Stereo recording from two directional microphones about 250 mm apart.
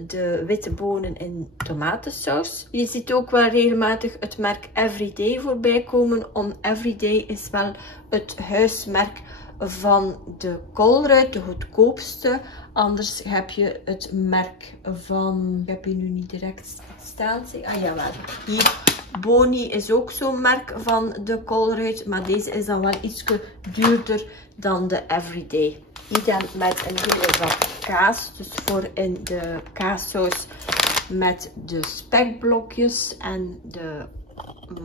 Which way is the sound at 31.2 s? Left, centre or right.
Centre.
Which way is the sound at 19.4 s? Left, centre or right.
Centre.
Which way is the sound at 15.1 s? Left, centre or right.
Left.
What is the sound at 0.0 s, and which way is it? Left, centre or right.
Speech, centre.